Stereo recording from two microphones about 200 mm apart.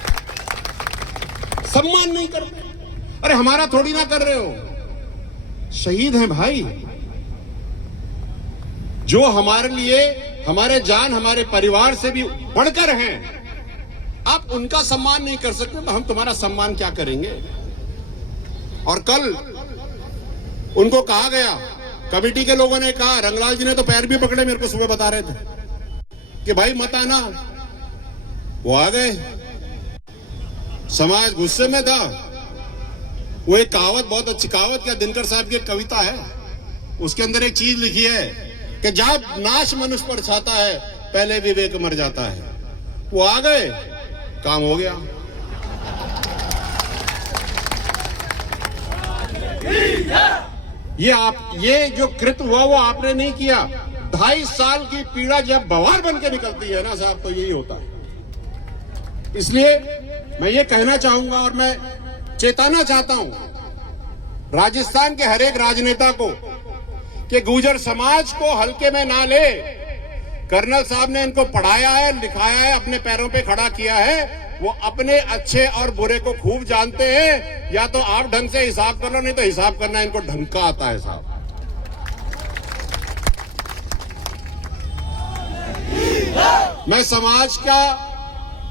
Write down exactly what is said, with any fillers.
सम्मान नहीं करते। अरे हमारा थोड़ी ना कर रहे हो, शहीद हैं भाई, जो हमारे लिए हमारे जान हमारे परिवार से भी बढ़कर हैं। आप उनका सम्मान नहीं कर सकते तो हम तुम्हारा सम्मान क्या करेंगे। और कल उनको कहा गया, कमेटी के लोगों ने कहा, रंगलाल जी ने तो पैर भी पकड़े, मेरे को सुबह बता रहे थे कि भाई मत आना। वो आ गए, समाज गुस्से में था। वो एक कहावत, बहुत अच्छी कहावत, क्या दिनकर साहब की एक कविता है, उसके अंदर एक चीज लिखी है कि जब नाश मनुष्य पर छाता है पहले विवेक मर जाता है। वो आ गए, काम हो गया। ये आप ये जो कृत्य हुआ वो आपने नहीं किया। ढाई साल की पीड़ा जब बवाल बन के निकलती है ना साहब, तो यही होता है। इसलिए मैं ये कहना चाहूंगा और मैं चेताना चाहता हूं राजस्थान के हर एक राजनेता को कि गुर्जर समाज को हल्के में ना ले। कर्नल साहब ने इनको पढ़ाया है, लिखाया है, अपने पैरों पे खड़ा किया है। वो अपने अच्छे और बुरे को खूब जानते हैं। या तो आप ढंग से हिसाब कर लो, नहीं तो हिसाब करना इनको ढंग का आता है साहब। मैं समाज का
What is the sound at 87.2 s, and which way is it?
A man's voice, 55° left (ahead or behind).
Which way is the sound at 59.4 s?
30° left (ahead or behind).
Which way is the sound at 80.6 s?
35° left (ahead or behind).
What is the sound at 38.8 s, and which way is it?
A man's voice, 45° left (ahead or behind).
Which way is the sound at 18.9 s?
75° left (ahead or behind).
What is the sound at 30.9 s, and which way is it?
A man's voice, 45° left (ahead or behind).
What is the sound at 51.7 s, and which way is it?
A man's voice, 35° left (ahead or behind).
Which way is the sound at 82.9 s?
35° left (ahead or behind).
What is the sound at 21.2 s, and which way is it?
Speech, 80° left.